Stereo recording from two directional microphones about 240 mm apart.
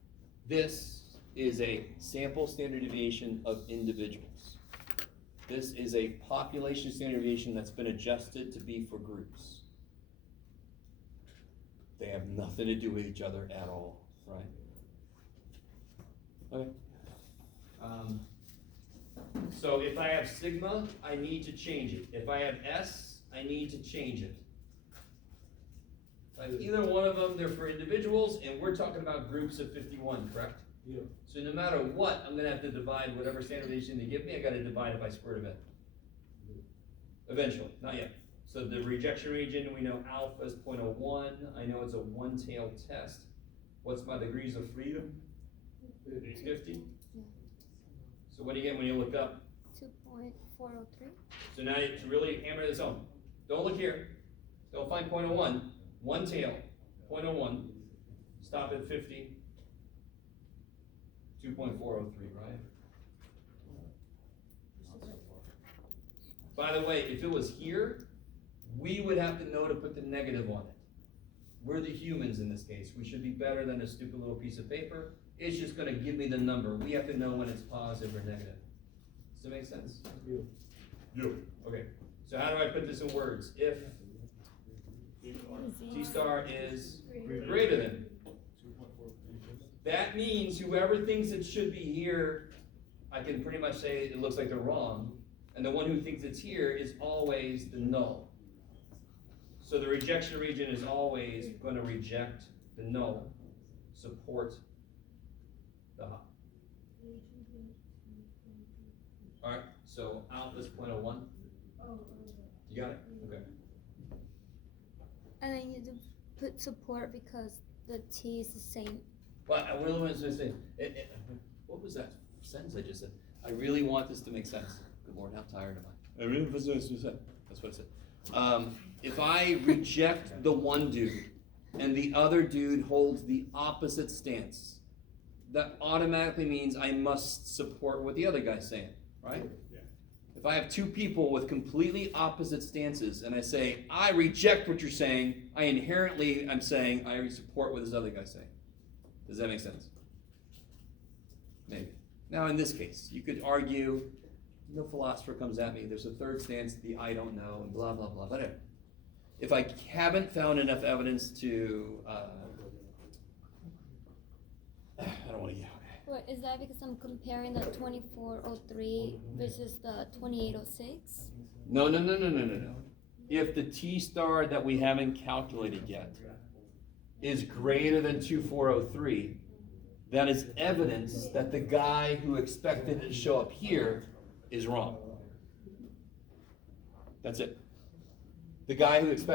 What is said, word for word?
This is a sample standard deviation of individuals. This is a population standard deviation that's been adjusted to be for groups. They have nothing to do with each other at all, right? Okay. Um, so if I have sigma, I need to change it. If I have S, I need to change it. Like either one of them, they're for individuals, and we're talking about groups of fifty-one, correct? Yeah. So no matter what, I'm going to have to divide whatever standard deviation they give me, I got to divide it by square root of it. Yeah. Eventually, not yet. So the rejection region, we know alpha is zero point zero one. I know it's a one-tailed test. What's my degrees of freedom? It's fifty. So what do you get when you look up? two point four zero three. So now to really hammer this home, don't look here. Don't find zero point zero one. One tail, zero point zero one. Stop at fifty. two point four zero three, right? By the way, if it was here, we would have to know to put the negative on it. We're the humans in this case. We should be better than a stupid little piece of paper. It's just going to give me the number. We have to know when it's positive or negative. Does that make sense? Yeah. Yeah. Okay. So how do I put this in words? If T star is greater than. That means whoever thinks it should be here, I can pretty much say it looks like they're wrong. And the one who thinks it's here is always the null. So the rejection region is always going to reject the null, support the high. All right, so alpha is zero point zero one. You got it? Okay. And then you do put support because the T is the same. But I really want to say, it, it, what was that sentence I just said? I really want this to make sense. Good Lord, how tired am I? I really want this to make sense. That's what I said. Um, if I reject the one dude and the other dude holds the opposite stance, that automatically means I must support what the other guy's saying, right? Yeah. If I have two people with completely opposite stances and I say, I reject what you're saying, I inherently am saying I support what this other guy's saying. Does that make sense? Maybe. Now in this case, you could argue, no philosopher comes at me, there's a third stance, the I don't know, and blah, blah, blah, whatever. If I haven't found enough evidence to, uh, I don't want to get out. What, is that because I'm comparing the twenty-four oh three versus the twenty-eight oh six? No, no, no, no, no, no, no. If the T star that we haven't calculated yet is greater than two four oh three, that is evidence that the guy who expected it to show up here is wrong. That's it. The guy who expected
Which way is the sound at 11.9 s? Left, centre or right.
Right.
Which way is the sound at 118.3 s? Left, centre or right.
Left.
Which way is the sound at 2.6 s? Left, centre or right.
Right.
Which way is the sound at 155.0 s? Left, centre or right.
Right.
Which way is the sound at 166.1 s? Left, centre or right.
Left.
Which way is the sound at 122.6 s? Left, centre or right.
Right.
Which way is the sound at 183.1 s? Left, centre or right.
Centre.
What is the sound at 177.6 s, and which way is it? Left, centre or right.
Speech, centre.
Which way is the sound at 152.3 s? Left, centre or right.
Right.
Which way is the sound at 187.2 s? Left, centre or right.
Centre.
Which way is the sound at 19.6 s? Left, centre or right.
Right.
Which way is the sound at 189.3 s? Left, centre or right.
Centre.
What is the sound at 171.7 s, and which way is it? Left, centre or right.
A man's voice, centre.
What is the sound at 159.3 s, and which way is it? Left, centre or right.
Speech, right.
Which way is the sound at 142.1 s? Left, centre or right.
Right.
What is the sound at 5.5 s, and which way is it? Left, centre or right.
A man's voice, right.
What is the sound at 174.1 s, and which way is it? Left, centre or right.
Speech, centre.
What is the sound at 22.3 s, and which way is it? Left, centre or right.
Speech, right.